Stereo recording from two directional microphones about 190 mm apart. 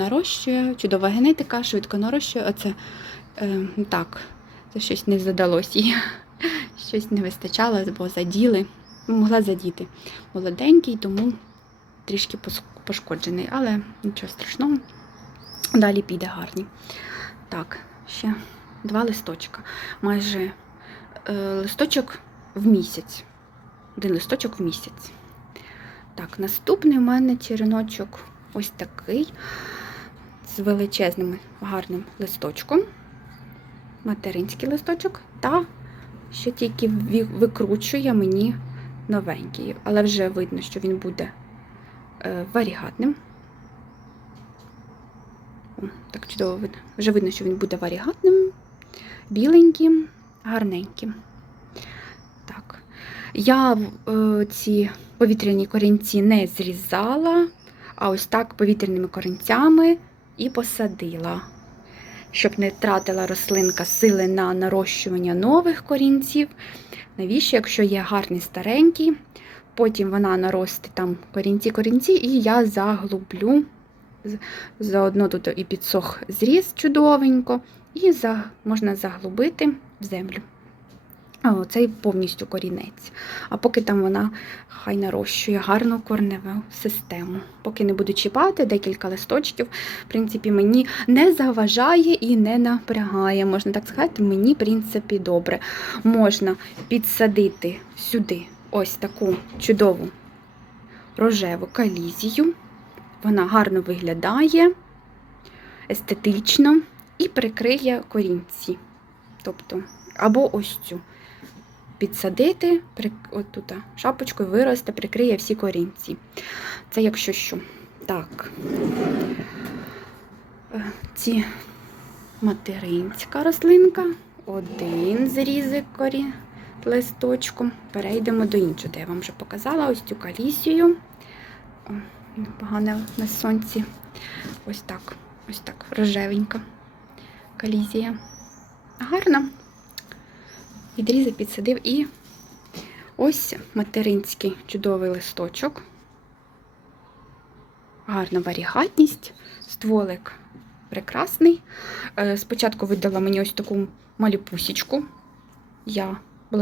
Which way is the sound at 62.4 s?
Centre (ahead or behind).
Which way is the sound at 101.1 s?
5° left (ahead or behind).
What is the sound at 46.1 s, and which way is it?
Speech, 5° left (ahead or behind).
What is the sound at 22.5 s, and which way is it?
Speech, 20° left (ahead or behind).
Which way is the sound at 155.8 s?
5° left (ahead or behind).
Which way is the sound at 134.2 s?
5° left (ahead or behind).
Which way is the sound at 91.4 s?
20° left (ahead or behind).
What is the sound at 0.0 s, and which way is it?
A woman's voice, 35° left (ahead or behind).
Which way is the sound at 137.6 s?
Centre (ahead or behind).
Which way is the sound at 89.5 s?
Centre (ahead or behind).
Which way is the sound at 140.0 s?
25° left (ahead or behind).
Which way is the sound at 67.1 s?
10° left (ahead or behind).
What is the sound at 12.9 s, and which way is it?
A woman's voice, 15° left (ahead or behind).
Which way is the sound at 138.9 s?
15° left (ahead or behind).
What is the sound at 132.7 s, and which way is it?
Speech, 15° left (ahead or behind).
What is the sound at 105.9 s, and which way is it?
Speech, 10° left (ahead or behind).